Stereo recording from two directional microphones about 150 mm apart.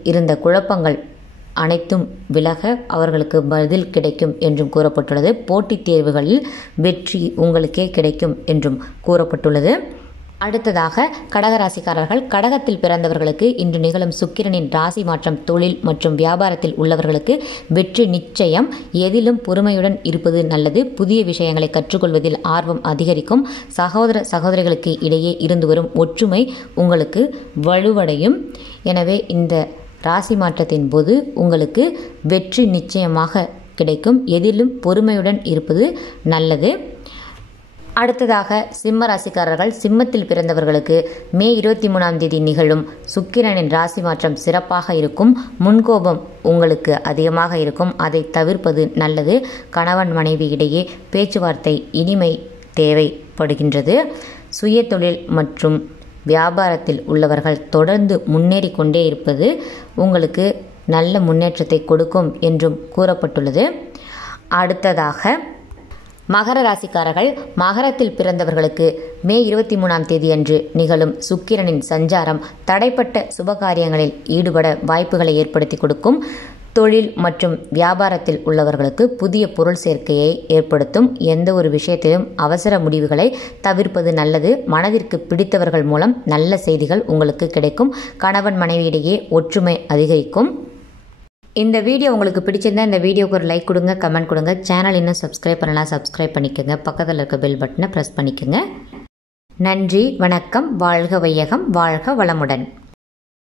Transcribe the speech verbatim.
இருந்த குழப்பங்கள் அனைத்தும் விலக அவர்களுக்கு பதில் கிடைக்கும் என்றும் கூறப்பட்டுள்ளது. போட்டித் தேர்வுகளில் வெற்றி உங்களுக்கே கிடைக்கும் என்றும் கூறப்பட்டுள்ளது. அடுத்ததாக கடகராசிக்காரர்கள், கடகத்தில் பிறந்தவர்களுக்கு இன்று நிகழும் சுக்கிரனின் ராசி மாற்றம் தொழில் மற்றும் வியாபாரத்தில் உள்ளவர்களுக்கு வெற்றி நிச்சயம். எதிலும் பொறுமையுடன் இருப்பது நல்லது. புதிய விஷயங்களை கற்றுக்கொள்வதில் ஆர்வம் அதிகரிக்கும். சகோதர சகோதரிகளுக்கு இடையே இருந்து வரும் ஒற்றுமை உங்களுக்கு வலுவடையும். எனவே இந்த ராசி மாற்றத்தின் போது உங்களுக்கு வெற்றி நிச்சயமாக கிடைக்கும். எதிலும் பொறுமையுடன் இருப்பது நல்லது. அடுத்ததாக சிம்ம ராசிக்காரர்கள், சிம்மத்தில் பிறந்தவர்களுக்கு மே இருபத்தி மூணாம் தேதி நிகழும் சுக்கிரனின் ராசி மாற்றம் சிறப்பாக இருக்கும். முன்கோபம் உங்களுக்கு அதிகமாக இருக்கும். அதை தவிர்ப்பது நல்லது. கணவன் மனைவி இடையே பேச்சுவார்த்தை இனிமை தேவைப்படுகின்றது. சுய தொழில் மற்றும் வியாபாரத்தில் உள்ளவர்கள் தொடர்ந்து முன்னேறி கொண்டே இருப்பது உங்களுக்கு நல்ல முன்னேற்றத்தை கொடுக்கும் என்றும் கூறப்பட்டுள்ளது. அடுத்ததாக மகர ராசிக்காரர்கள், மகரத்தில் பிறந்தவர்களுக்கு மே இருபத்தி மூணாம் தேதி அன்று நிகழும் சுக்கிரனின் சஞ்சாரம் தடைப்பட்ட சுபகாரியங்களில் ஈடுபட வாய்ப்புகளை ஏற்படுத்தி கொடுக்கும். தொழில் மற்றும் வியாபாரத்தில் உள்ளவர்களுக்கு புதிய பொருள் சேர்க்கையை ஏற்படுத்தும். எந்த ஒரு விஷயத்திலும் அவசர முடிவுகளை தவிர்ப்பது நல்லது. மனதிற்கு பிடித்தவர்கள் மூலம் நல்ல செய்திகள் உங்களுக்கு கிடைக்கும். கணவன் மனைவியிடையே ஒற்றுமை அதிகரிக்கும். இந்த வீடியோ உங்களுக்கு பிடிச்சிருந்தா இந்த வீடியோக்கு ஒரு லைக் கொடுங்க, கமெண்ட் கொடுங்க. சேனல் இன்னும் சப்ஸ்கிரைப் பண்ணலாம், சப்ஸ்கிரைப் பண்ணிக்கோங்க. பக்கத்தில் இருக்க பெல் பட்டனை ப்ரெஸ் பண்ணிக்கோங்க. நன்றி, வணக்கம். வாழ்க வையகம், வாழ்க வளமுடன்.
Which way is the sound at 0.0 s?
20° left (ahead or behind).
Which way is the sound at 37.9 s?
15° left (ahead or behind).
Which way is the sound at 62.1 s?
20° left (ahead or behind).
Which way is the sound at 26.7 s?
20° left (ahead or behind).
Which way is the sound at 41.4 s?
20° left (ahead or behind).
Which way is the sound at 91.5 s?
20° left (ahead or behind).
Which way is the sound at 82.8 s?
20° left (ahead or behind).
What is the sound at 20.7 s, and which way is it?
Speech, 35° left (ahead or behind).